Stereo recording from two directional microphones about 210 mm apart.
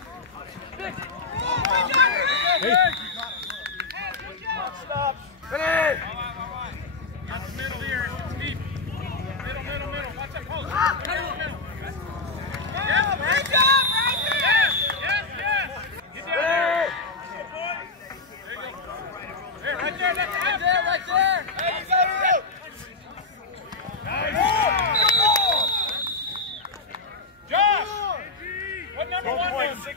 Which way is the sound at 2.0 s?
55° right (ahead or behind).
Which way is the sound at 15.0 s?
60° right (ahead or behind).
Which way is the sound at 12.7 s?
60° right (ahead or behind).